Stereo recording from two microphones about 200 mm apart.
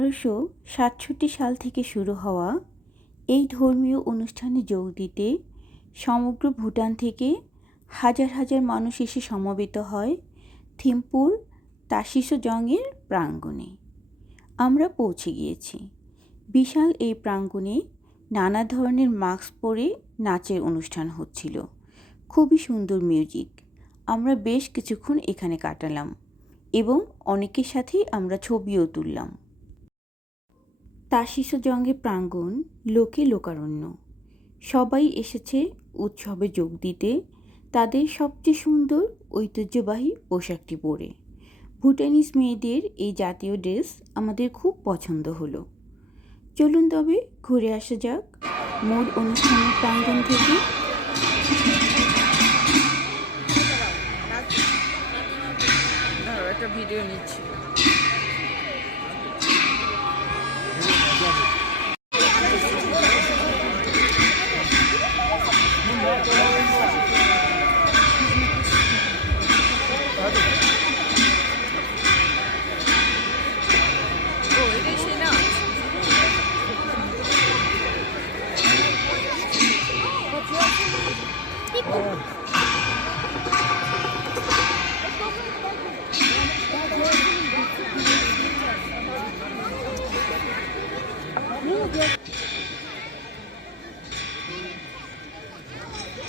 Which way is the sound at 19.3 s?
5° left (ahead or behind).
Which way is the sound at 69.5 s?
65° right (ahead or behind).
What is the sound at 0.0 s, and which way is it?
A woman's voice, 5° left (ahead or behind).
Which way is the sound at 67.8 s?
70° right (ahead or behind).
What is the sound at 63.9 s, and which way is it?
Music, 70° right (ahead or behind).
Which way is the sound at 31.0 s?
5° left (ahead or behind).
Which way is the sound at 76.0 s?
70° right (ahead or behind).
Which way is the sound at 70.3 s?
70° right (ahead or behind).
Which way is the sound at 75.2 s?
70° right (ahead or behind).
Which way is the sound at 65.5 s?
70° right (ahead or behind).